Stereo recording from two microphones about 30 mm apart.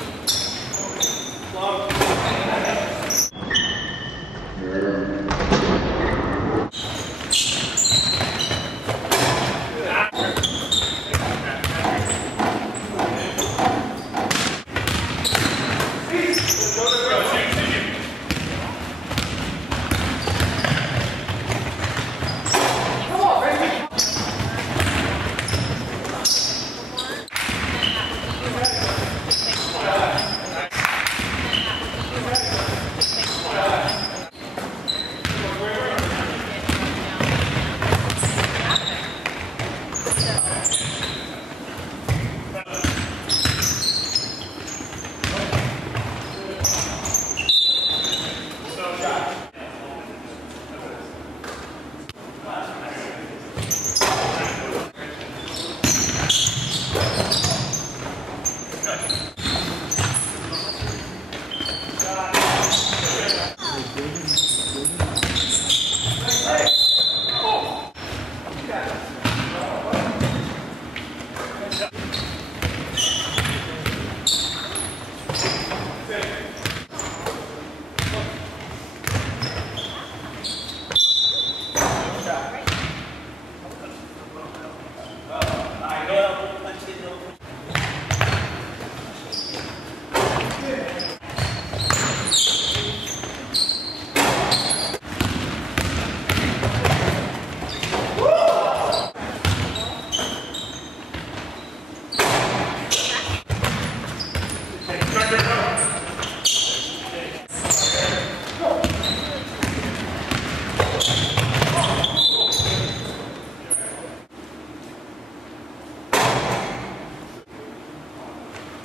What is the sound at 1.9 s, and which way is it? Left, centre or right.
Basketball bounce, centre.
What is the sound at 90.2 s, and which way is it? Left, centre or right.
Basketball bounce, centre.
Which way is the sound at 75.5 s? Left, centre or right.
Centre.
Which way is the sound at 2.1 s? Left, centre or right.
Centre.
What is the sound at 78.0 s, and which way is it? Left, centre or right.
Basketball bounce, centre.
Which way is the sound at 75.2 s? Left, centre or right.
Centre.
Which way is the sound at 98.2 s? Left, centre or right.
Centre.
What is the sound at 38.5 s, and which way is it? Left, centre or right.
Basketball bounce, centre.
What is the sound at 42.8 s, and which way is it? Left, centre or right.
Basketball bounce, centre.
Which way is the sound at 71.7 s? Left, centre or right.
Centre.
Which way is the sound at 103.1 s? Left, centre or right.
Centre.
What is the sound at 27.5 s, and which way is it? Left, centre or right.
Basketball bounce, centre.